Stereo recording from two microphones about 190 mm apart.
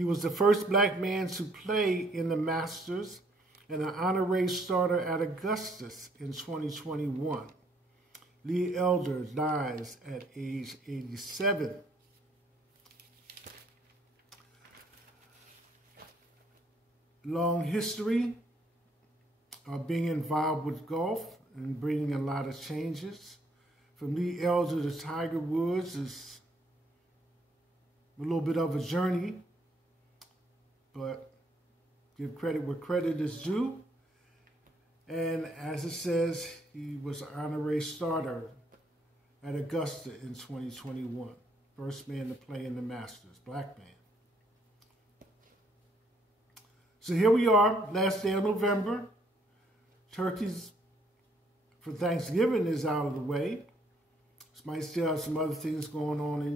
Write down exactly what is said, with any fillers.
He was the first black man to play in the Masters and an honorary starter at Augusta in twenty twenty-one. Lee Elder dies at age eighty-seven. Long history of being involved with golf and bringing a lot of changes. From Lee Elder to Tiger Woods is a little bit of a journey, but give credit where credit is due. And as it says, he was an honorary starter at Augusta in twenty twenty-one. First man to play in the Masters, black man. So here we are, last day of November. Turkeys for Thanksgiving is out of the way. Might still have some other things going on in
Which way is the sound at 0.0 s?
Centre (ahead or behind).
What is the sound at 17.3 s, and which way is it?
Speech, centre (ahead or behind).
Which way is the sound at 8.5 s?
Centre (ahead or behind).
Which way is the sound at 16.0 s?
50° right (ahead or behind).